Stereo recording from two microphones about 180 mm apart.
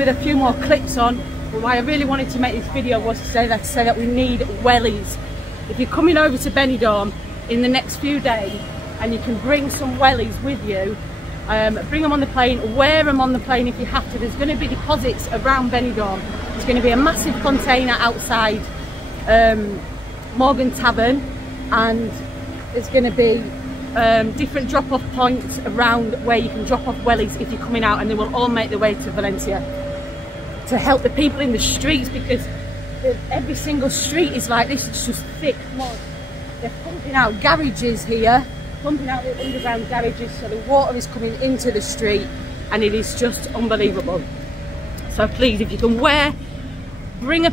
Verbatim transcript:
With a few more clips on, why I really wanted to make this video was to say that, to say that we need wellies. If you're coming over to Benidorm in the next few days and you can bring some wellies with you, um, bring them on the plane, wear them on the plane if you have to. There's going to be deposits around Benidorm. There's going to be a massive container outside um, Morgan Tavern, and there's going to be um, different drop-off points around where you can drop off wellies if you're coming out, and they will all make their way to Valencia to help the people in the streets, because every single street is like this. It's just thick mud. They're pumping out garages here, pumping out the underground garages, so the water is coming into the street, and it is just unbelievable. So please, if you can wear, bring a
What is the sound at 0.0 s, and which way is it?
A woman's voice, 10° right (ahead or behind).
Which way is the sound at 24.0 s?
5° right (ahead or behind).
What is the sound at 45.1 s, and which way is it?
A woman's voice, 5° right (ahead or behind).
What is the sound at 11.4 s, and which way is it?
A woman's voice, 10° right (ahead or behind).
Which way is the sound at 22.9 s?
15° right (ahead or behind).